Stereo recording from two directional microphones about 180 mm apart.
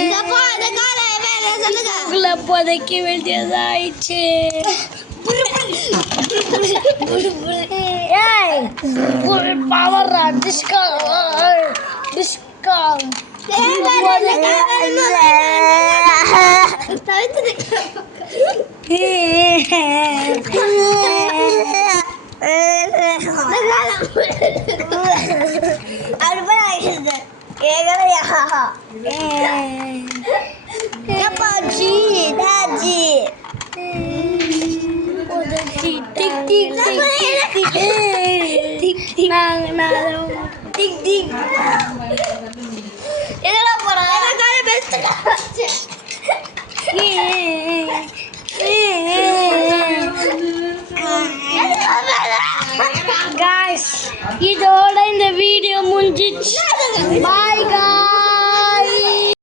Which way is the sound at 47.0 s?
10° right (ahead or behind).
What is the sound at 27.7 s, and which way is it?
A child's voice, 25° right (ahead or behind).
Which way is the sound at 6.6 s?
55° right (ahead or behind).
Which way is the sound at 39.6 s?
10° right (ahead or behind).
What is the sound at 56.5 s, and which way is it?
Children playing, 30° left (ahead or behind).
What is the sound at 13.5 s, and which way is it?
A child's voice, 40° left (ahead or behind).